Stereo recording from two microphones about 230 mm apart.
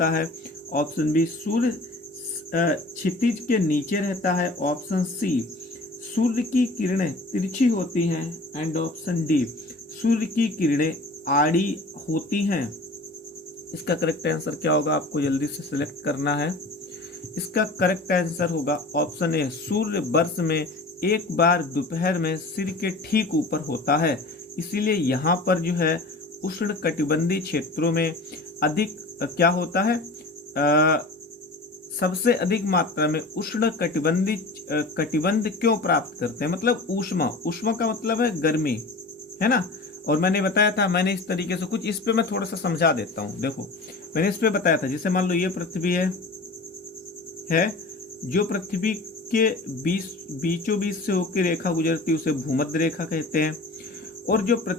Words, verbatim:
होता है, option B सूर्य क्षितिज के नीचे रहता है, ऑप्शन सी सूर्य की किरणें तिरछी होती हैं, एंड ऑप्शन डी सूर्य की किरणें आड़ी होती हैं। इसका करेक्ट आंसर क्या होगा, आपको जल्दी से सिलेक्ट करना है। इसका करेक्ट आंसर होगा ऑप्शन ए, सूर्य वर्ष में एक बार दोपहर में सिर के ठीक ऊपर होता है, इसीलिए यहाँ पर जो है उष्णकटिबंधीय क्षेत्रों में अधिक क्या होता है, आ, सबसे अधिक मात्रा में उष्णकटिबंधीय कटिबंध क्यों प्राप्त करते हैं, मतलब ऊष्मा, ऊष्मा का मतलब है गर्मी, है ना। और मैंने बताया था, मैंने इस तरीके से कुछ इस पे मैं थोड़ा सा समझा देता हूँ। देखो मैंने इस पे बताया था, जैसे मान लो ये पृथ्वी है है जो पृथ्वी के बीच बीचों बीच से होकर रेखा गुजरती है उसे भूमध्य रेखा कहते हैं, और जो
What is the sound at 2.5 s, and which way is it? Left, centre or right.
Speech, left.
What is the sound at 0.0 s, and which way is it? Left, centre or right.
Speech, left.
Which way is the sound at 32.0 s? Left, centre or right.
Left.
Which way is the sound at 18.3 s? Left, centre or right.
Left.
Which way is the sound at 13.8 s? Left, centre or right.
Left.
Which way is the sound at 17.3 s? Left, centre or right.
Left.